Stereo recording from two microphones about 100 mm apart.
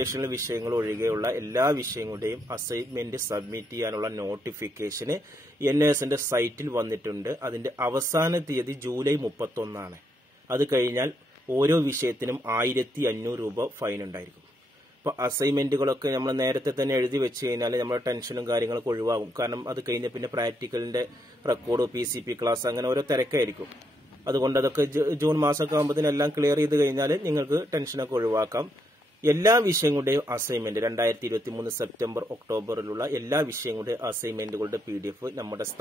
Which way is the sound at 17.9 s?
35° right (ahead or behind).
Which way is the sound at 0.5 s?
30° right (ahead or behind).